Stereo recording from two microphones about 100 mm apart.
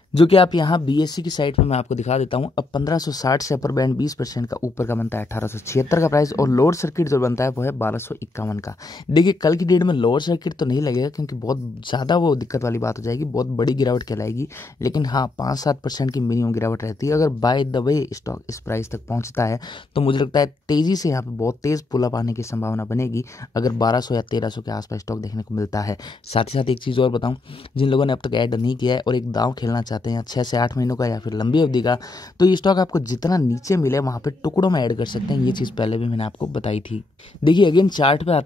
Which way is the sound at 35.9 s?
75° left (ahead or behind).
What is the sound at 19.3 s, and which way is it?
Speech, 30° left (ahead or behind).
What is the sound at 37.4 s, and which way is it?
Speech, 50° left (ahead or behind).